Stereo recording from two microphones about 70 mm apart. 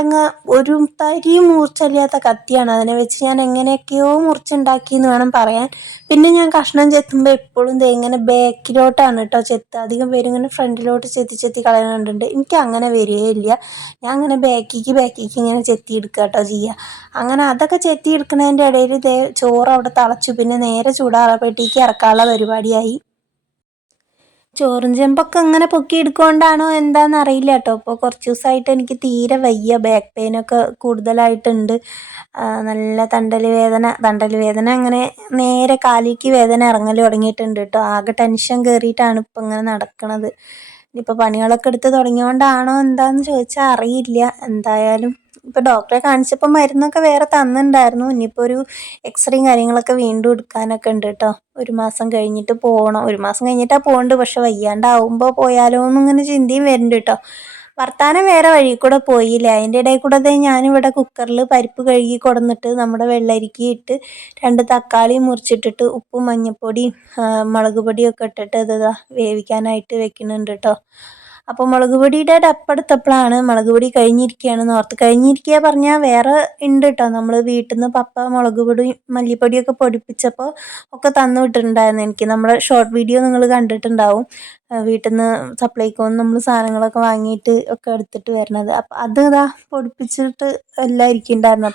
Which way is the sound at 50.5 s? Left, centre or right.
Right.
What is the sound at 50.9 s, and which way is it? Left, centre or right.
A woman's voice, right.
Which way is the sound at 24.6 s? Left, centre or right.
Right.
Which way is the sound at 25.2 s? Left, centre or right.
Right.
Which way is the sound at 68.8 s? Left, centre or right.
Right.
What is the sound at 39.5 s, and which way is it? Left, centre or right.
Speech, right.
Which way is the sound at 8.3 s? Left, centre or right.
Right.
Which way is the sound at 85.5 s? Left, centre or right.
Right.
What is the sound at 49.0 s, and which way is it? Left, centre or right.
A woman's voice, right.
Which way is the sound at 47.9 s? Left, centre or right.
Right.